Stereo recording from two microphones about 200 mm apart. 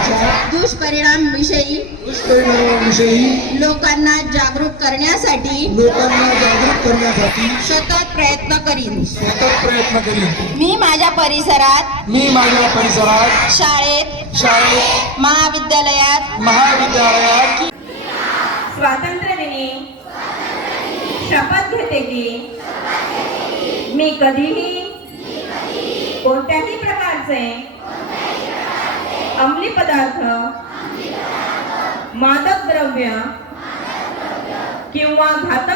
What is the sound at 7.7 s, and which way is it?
A woman's voice, 50° right (ahead or behind).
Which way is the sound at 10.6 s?
35° right (ahead or behind).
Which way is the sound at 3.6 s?
55° right (ahead or behind).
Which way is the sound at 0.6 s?
55° right (ahead or behind).